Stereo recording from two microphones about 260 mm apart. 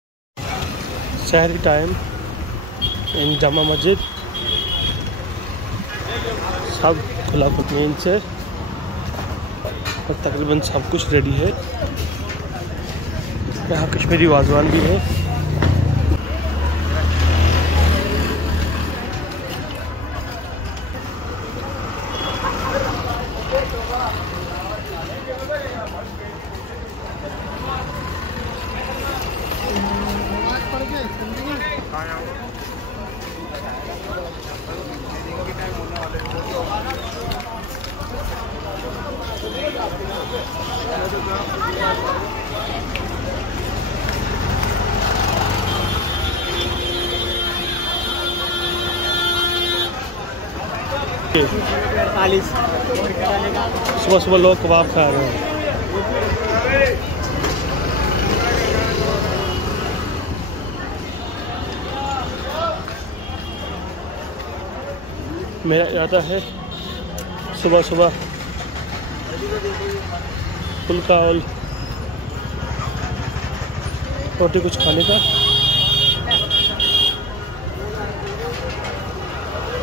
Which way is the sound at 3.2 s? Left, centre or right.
Right.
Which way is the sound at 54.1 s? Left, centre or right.
Right.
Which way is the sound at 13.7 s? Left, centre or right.
Centre.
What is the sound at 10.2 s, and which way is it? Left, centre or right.
Speech, right.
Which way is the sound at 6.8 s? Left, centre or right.
Centre.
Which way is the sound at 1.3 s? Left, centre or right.
Right.